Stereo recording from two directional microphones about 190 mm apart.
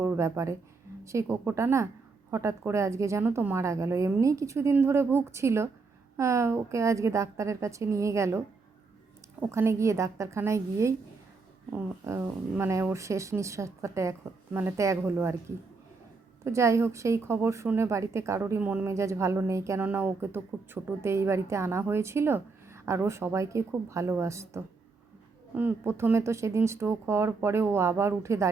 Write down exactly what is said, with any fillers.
কোকোর ব্যাপারে। সেই কোকোটা না হঠাৎ করে আজকে জানো তো মারা গেল। এমনি কিছুদিন ধরে ভুগছিল, ওকে আজকে ডাক্তারের কাছে নিয়ে গেল। ওখানে গিয়ে ডাক্তারখানায় গিয়েই মানে ওর শেষ নিঃশ্বাসটা ত্যাগ মানে ত্যাগ হলো আর কি। তো যাই হোক, সেই খবর শুনে বাড়িতে কারোরই মন মেজাজ ভালো নেই, কেননা ওকে তো খুব ছোটোতে এই বাড়িতে আনা হয়েছিল আর ও সবাইকে খুব ভালোবাসতো। প্রথমে তো সেদিন স্ট্রোক হওয়ার পরে ও আবার উঠে দাঁড়িয়ে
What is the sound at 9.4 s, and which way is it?
A woman's voice, 15° right (ahead or behind).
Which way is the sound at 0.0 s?
15° right (ahead or behind).